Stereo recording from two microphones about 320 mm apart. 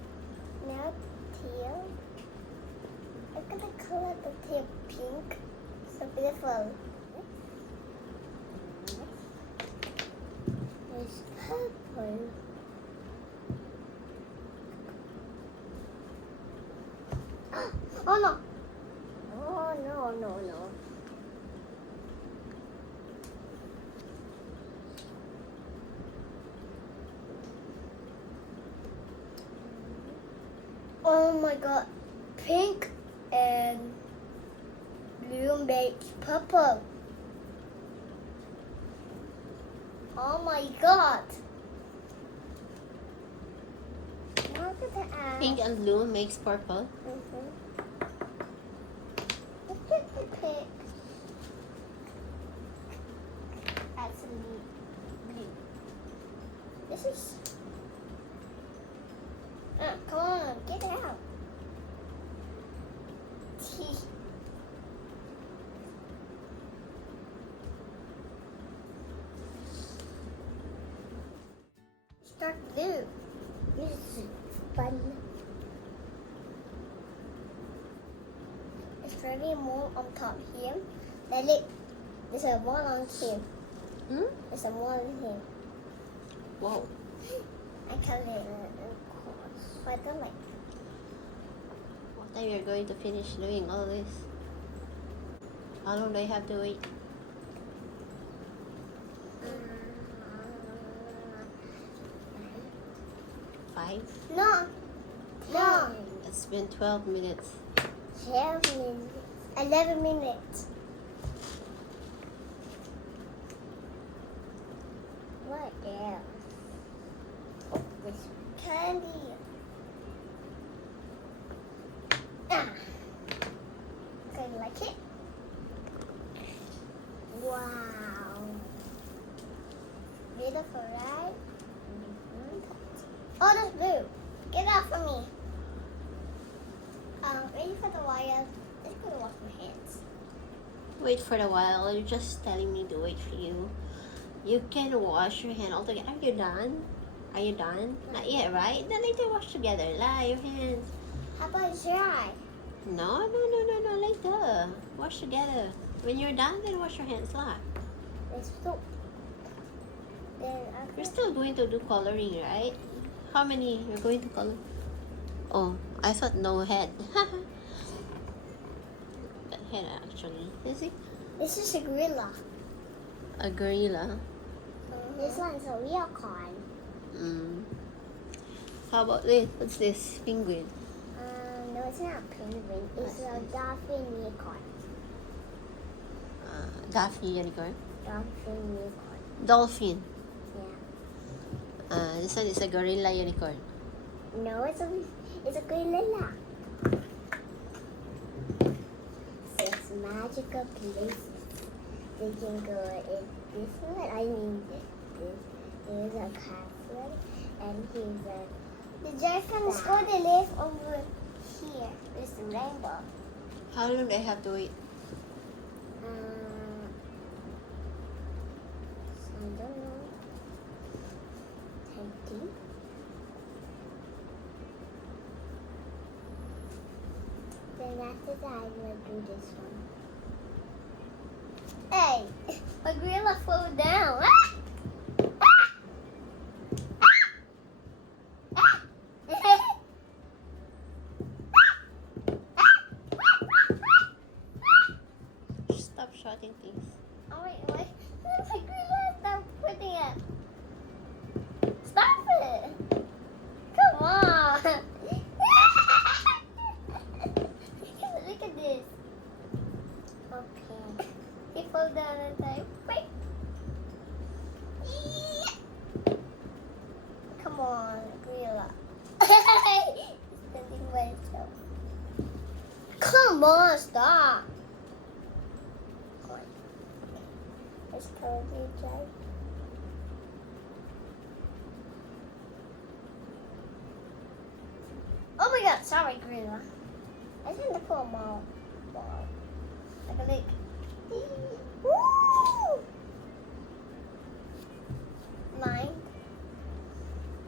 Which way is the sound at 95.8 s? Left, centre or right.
Left.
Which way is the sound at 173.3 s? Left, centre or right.
Centre.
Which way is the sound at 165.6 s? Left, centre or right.
Centre.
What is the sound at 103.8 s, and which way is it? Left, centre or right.
A child's voice, centre.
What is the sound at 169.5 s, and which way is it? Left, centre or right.
A woman's voice, centre.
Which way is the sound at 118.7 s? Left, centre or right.
Centre.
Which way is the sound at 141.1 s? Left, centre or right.
Left.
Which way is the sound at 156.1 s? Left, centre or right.
Left.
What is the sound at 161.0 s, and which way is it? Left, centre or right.
A woman's voice, left.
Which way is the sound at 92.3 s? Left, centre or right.
Left.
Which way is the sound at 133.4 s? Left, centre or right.
Centre.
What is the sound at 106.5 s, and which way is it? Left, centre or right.
A woman's voice, centre.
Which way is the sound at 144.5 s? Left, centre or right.
Left.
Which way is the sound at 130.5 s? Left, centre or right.
Centre.